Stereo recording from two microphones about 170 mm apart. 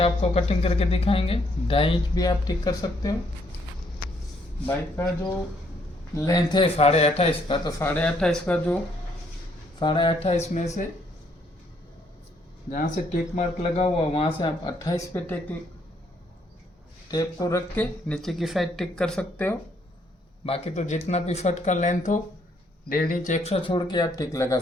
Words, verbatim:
आपको कटिंग करके दिखाएंगे। ढाई इंच भी आप ठीक कर सकते हो। बाइक का जो लेंथ है साढ़े अट्ठाईस का, तो साढ़े अट्ठाईस का जो साढ़े अट्ठाईस में से जहाँ से टेक मार्क लगा हुआ वहाँ से आप अट्ठाईस पे टेक टेप को रख के नीचे की साइड टिक कर सकते हो। बाकी तो जितना भी शर्ट का लेंथ हो डेढ़ इंच एक्स्ट्रा छोड़ के आप टिक लगा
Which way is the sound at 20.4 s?
35° left (ahead or behind).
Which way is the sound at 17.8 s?
5° left (ahead or behind).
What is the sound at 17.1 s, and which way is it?
Speech, 20° left (ahead or behind).